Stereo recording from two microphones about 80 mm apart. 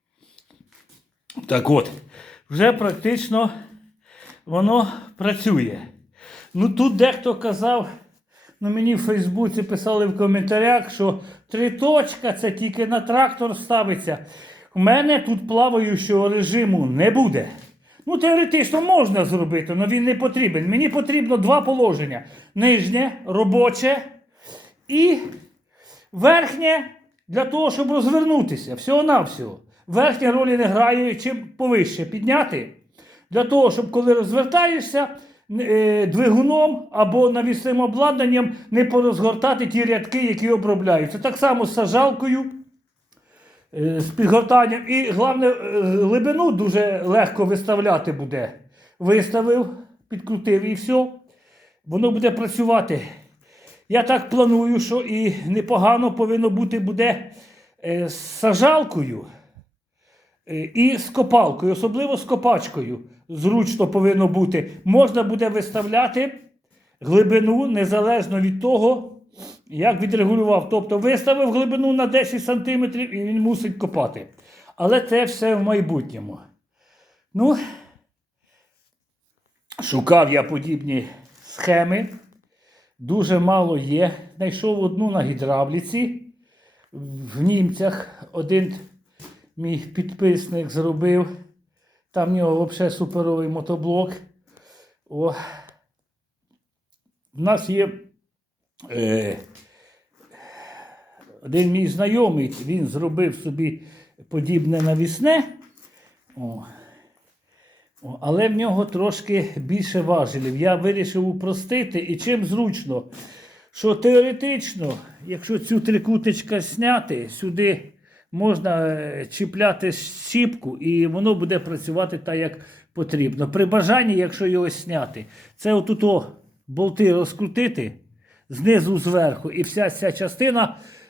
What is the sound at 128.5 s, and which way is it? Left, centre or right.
Speech, right.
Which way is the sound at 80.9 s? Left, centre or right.
Right.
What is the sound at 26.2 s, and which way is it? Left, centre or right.
Speech, right.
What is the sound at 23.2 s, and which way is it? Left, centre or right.
Speech, right.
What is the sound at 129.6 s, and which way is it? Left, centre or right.
Speech, right.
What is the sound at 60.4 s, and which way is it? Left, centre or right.
Speech, right.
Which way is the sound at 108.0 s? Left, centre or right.
Right.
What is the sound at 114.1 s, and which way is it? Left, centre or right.
Speech, right.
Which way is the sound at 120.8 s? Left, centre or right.
Right.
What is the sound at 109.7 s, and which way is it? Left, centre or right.
Speech, right.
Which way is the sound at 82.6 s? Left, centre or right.
Right.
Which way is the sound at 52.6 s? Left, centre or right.
Centre.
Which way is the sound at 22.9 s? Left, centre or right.
Right.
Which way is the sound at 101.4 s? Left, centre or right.
Right.